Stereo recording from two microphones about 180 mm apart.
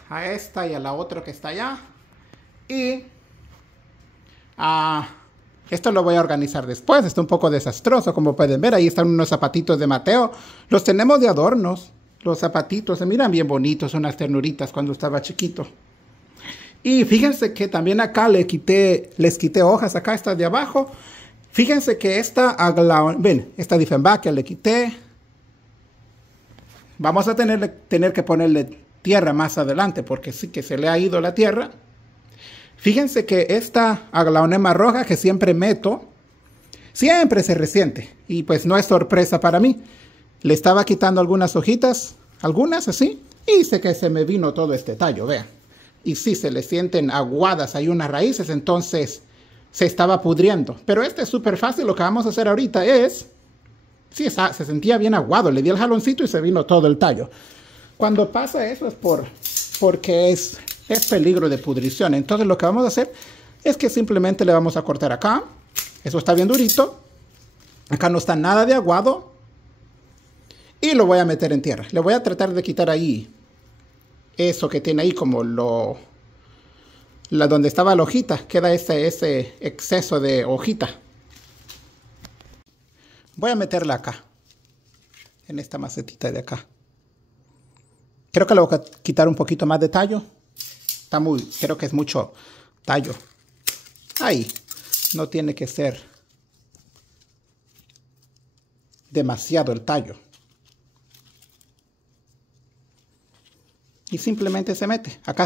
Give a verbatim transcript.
a esta y a la otra que está allá. Y uh, esto lo voy a organizar después. Está un poco desastroso, como pueden ver. Ahí están unos zapatitos de Mateo. Los tenemos de adornos. Los zapatitos se miran bien bonitos. Unas ternuritas cuando estaba chiquito. Y fíjense que también acá le quité, les quité hojas. Acá está de abajo. Fíjense que esta, ven, esta Diefenbachia le quité. Vamos a tener, tener que ponerle tierra más adelante porque sí que se le ha ido la tierra. Fíjense que esta aglaonema roja que siempre meto, siempre se resiente. Y pues no es sorpresa para mí. Le estaba quitando algunas hojitas, algunas así, y sé que se me vino todo este tallo, vean. Y sí, se le sienten aguadas, hay unas raíces, entonces se estaba pudriendo. Pero este es súper fácil, lo que vamos a hacer ahorita es... Sí, esa, se sentía bien aguado, le di el jaloncito y se vino todo el tallo. Cuando pasa eso es por, porque es, es peligro de pudrición. Entonces lo que vamos a hacer es que simplemente le vamos a cortar acá. Eso está bien durito. Acá no está nada de aguado. Y lo voy a meter en tierra. Le voy a tratar de quitar ahí eso que tiene ahí como lo... La, donde estaba la hojita. Queda ese, ese exceso de hojita. Voy a meterla acá. En esta macetita de acá. Creo que le voy a quitar un poquito más de tallo. Está muy... Creo que es mucho tallo. Ahí. No tiene que ser demasiado el tallo. Y simplemente se mete. Acá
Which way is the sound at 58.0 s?
35° left (ahead or behind).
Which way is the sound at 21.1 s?
10° left (ahead or behind).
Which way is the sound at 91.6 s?
5° right (ahead or behind).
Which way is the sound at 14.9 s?
15° left (ahead or behind).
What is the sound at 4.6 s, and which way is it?
Speech, 5° left (ahead or behind).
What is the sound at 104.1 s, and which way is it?
Speech, 10° left (ahead or behind).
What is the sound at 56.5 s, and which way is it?
Speech, 35° right (ahead or behind).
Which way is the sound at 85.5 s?
5° left (ahead or behind).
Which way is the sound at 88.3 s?
10° left (ahead or behind).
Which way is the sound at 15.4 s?
5° left (ahead or behind).